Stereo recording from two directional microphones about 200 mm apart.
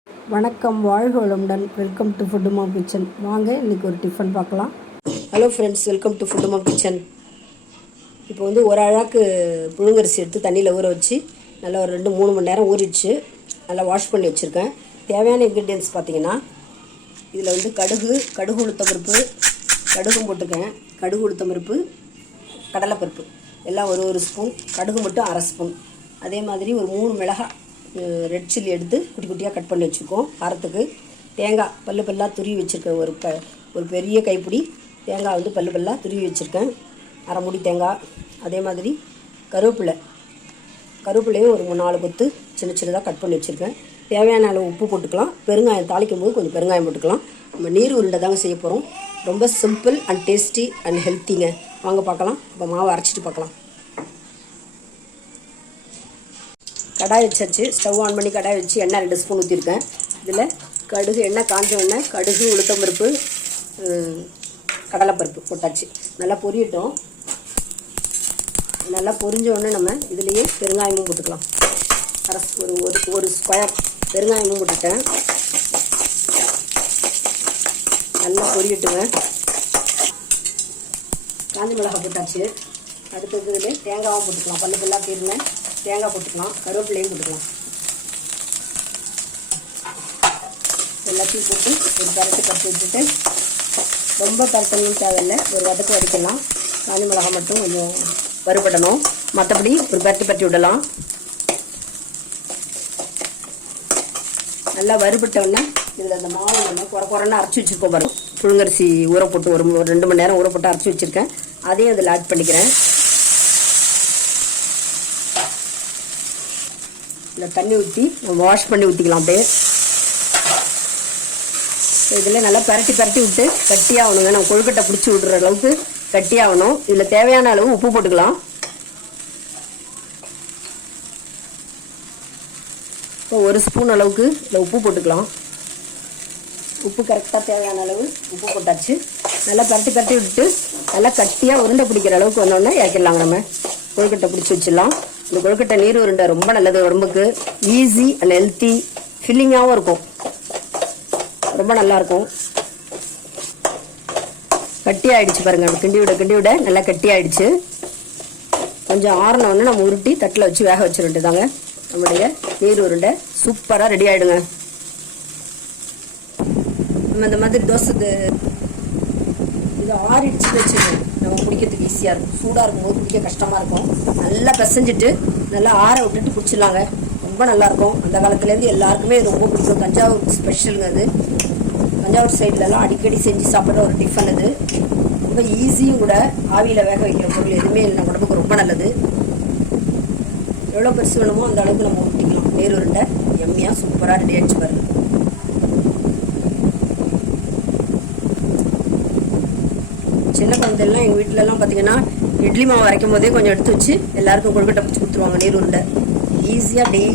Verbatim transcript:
வணக்கம், வாழ்க வளமுடன். Welcome to food mom kitchen. வாங்க இன்றைக்கி ஒரு டிஃபன் பார்க்கலாம். Hello friends, welcome to food mom kitchen. இப்போ வந்து ஒரு அழாக்கு புழுங்கரிசி எடுத்து தண்ணியில் ஊற வச்சு நல்லா ஒரு ரெண்டு மூணு மணி நேரம் ஊறிடுச்சு. நல்லா வாஷ் பண்ணி வச்சுருக்கேன். தேவையான இன்க்ரீடியன்ஸ் பார்த்திங்கன்னா, இதில் வந்து கடுகு கடுகு உளுத்தம்பருப்பு கடுகும் போட்டிருக்கேன். கடுகு உளுத்தம்பருப்பு, கடலைப்பருப்பு எல்லாம் ஒரு ஒரு ஸ்பூன், கடுகு மட்டும் அரை ஸ்பூன். அதே மாதிரி ஒரு மூணு மிளகாய் ரெட் சில்லி எடுத்து குட்டி குட்டியாக கட் பண்ணி வச்சுருக்கோம் காரத்துக்கு. தேங்காய் பல்லு பல்லாக துருவி வச்சுருக்கேன். ஒரு க ஒரு பெரிய கைப்பிடி தேங்காய் வந்து பல்லு பல்லாக துருவி வச்சுருக்கேன், அரை மூடி தேங்காய். அதே மாதிரி கருவேப்பிலை கருவேப்பிலையும் ஒரு மூணு நாலு கொத்து சின்ன சின்னதாக கட் பண்ணி வச்சுருக்கேன். தேவையான அளவு உப்பு போட்டுக்கலாம். பெருங்காயம் தாளிக்கும் போது கொஞ்சம் பெருங்காயம் போட்டுக்கலாம். நம்ம நீர் உருண்டை தாங்க செய்ய போகிறோம். ரொம்ப சிம்பிள் அண்ட் டேஸ்டி அண்ட் ஹெல்த்திங்க. வாங்க பார்க்கலாம். இப்போ மாவை அரைச்சிட்டு பார்க்கலாம். கடாய் வச்சாச்சு. ஸ்டவ் ஆன் பண்ணி கடாய் வச்சு எண்ணெய் ரெண்டு ஸ்பூன் ஊற்றிருக்கேன். இதில் கடுகு, எண்ணெய் காஞ்ச எண்ணெய், கடுகு உளுத்தம்பருப்பு கடலைப்பருப்பு போட்டாச்சு. நல்லா பொரியட்டும். நல்லா பொரிஞ்ச உடனே நம்ம இதுலேயே பெருங்காயமும் போட்டுக்கலாம். அரை ஒரு ஒரு ஒரு ஸ்கொயர் பெருங்காயமும் போட்டுட்டேன். நல்லா பொரியட்டுங்க. காஞ்ச மிளகாய் போட்டாச்சு. அடுத்ததுலேயே தேங்காயும் போட்டுக்கலாம். பல்லு பல்லாக கீறினேன் தேங்காய் போட்டுக்கலாம். கருவேப்பிலையும் போட்டுக்கலாம். எல்லாத்தையும் போட்டு ஒரு பரட்டு பறித்து வச்சுட்டு, ரொம்ப பரட்டணும் தேவையில்லை, ஒரு வதக்கு வதக்கலாம். காஞ்ச மிளகாய் மட்டும் கொஞ்சம் வறுபடணும். மற்றபடி ஒரு பரட்டி பரட்டி விடலாம். நல்லா வறுபட்டோடனே இதில் அந்த மாவு நம்ம குறை குறைன்னு அரைச்சி வச்சுருக்கோம் பாருங்க. புழுங்கரிசி ஊற போட்டு ஒரு ஒரு ரெண்டு மணி நேரம் ஊற போட்டு அரைச்சி வச்சுருக்கேன். அதையும் அதில் ஆட் பண்ணிக்கிறேன். இதில் தண்ணி ஊற்றி வாஷ் பண்ணி ஊற்றிக்கலாம். அப்படியே இதில் நல்லா பரட்டி பரட்டி விட்டு கட்டியாகணுங்க. நம்ம கொழுக்கட்டை பிடிச்சி விடுற அளவுக்கு கட்டியாகணும். இதில் தேவையான அளவு உப்பு போட்டுக்கலாம். இப்போ ஒரு ஸ்பூன் அளவுக்கு இதில் உப்பு போட்டுக்கலாம். உப்பு கரெக்டாக தேவையான அளவு உப்பு போட்டாச்சு. நல்லா பரட்டி பரட்டி விட்டு நல்லா கட்டியாக உருண்டை பிடிக்கிற அளவுக்கு வந்தோடனே இறக்கிடலாங்க. நம்ம கொழுக்கட்டை பிடிச்சி வச்சிடலாம். இந்த கொழுக்கட்டை நீர் உருண்டை ரொம்ப நல்லது உடம்புக்கு. ஈஸி அண்ட் ஹெல்த்தி, ஃபில்லிங்காகவும் இருக்கும். ரொம்ப நல்லாயிருக்கும். கட்டி ஆகிடுச்சு பாருங்கள். கிண்டி விட கிண்டி விட நல்லா கட்டி ஆகிடுச்சு. கொஞ்சம் ஆறினோடனே நம்ம உருட்டி தட்டில் வச்சு வேக வச்சுருட்டு தாங்க நம்மளுடைய நீர் உருண்டை சூப்பராக ரெடி ஆகிடுங்க. நம்ம இந்த மாதிரி தோசை இது ஆறிடுச்சு வச்சுக்கோங்க. நம்ம பிடிக்கிறதுக்கு ஈஸியாக இருக்கும். சூடாக இருக்கும்போது பிடிக்க கஷ்டமாக இருக்கும். நல்லா பிசைஞ்சிட்டு நல்லா ஆற விட்டுட்டு பிடிச்சிடலாங்க. ரொம்ப நல்லாயிருக்கும். அந்த காலத்துலேருந்து எல்லாருக்குமே ரொம்ப பிடிக்கும். தஞ்சாவூர் ஸ்பெஷலுங்க அது. தஞ்சாவூர் சைட்லலாம் அடிக்கடி செஞ்சு சாப்பிட்ற ஒரு டிஃபன் அது. ரொம்ப ஈஸியும் கூட. ஆவியில் வேக வைக்கிற பொருள் எதுவுமே இல்லை, உடம்புக்கு ரொம்ப நல்லது. எவ்வளோ பெருசு வேணுமோ அந்த அளவுக்கு நம்ம ஊற்றிக்கலாம். நீர் உருண்டை எம்மியாக சூப்பராக ரெடி ஆகிடுச்சு பாருங்க. சின்ன குழந்தைலாம் எங்கள் வீட்டிலலாம் பார்த்தீங்கன்னா இட்லி மாவு அரைக்கும் போதே கொஞ்சம் எடுத்து வச்சு எல்லாருக்கும் கொழுக்கட்டை பிடிச்சி கொடுத்துருவாங்க. நீர் உருண்டை ஈஸியாக டெய்லி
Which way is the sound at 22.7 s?
5° left (ahead or behind).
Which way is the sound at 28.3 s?
Centre (ahead or behind).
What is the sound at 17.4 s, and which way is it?
Speech, 5° right (ahead or behind).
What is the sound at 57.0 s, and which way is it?
Speech, 5° left (ahead or behind).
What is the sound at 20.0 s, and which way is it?
Speech, centre (ahead or behind).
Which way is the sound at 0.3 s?
15° left (ahead or behind).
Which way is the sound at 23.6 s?
10° left (ahead or behind).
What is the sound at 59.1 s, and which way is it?
A woman's voice, 20° left (ahead or behind).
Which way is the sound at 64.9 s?
Centre (ahead or behind).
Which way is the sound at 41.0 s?
Centre (ahead or behind).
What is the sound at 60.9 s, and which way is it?
Speech, centre (ahead or behind).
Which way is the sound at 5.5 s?
Centre (ahead or behind).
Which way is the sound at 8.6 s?
Centre (ahead or behind).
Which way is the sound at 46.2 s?
5° left (ahead or behind).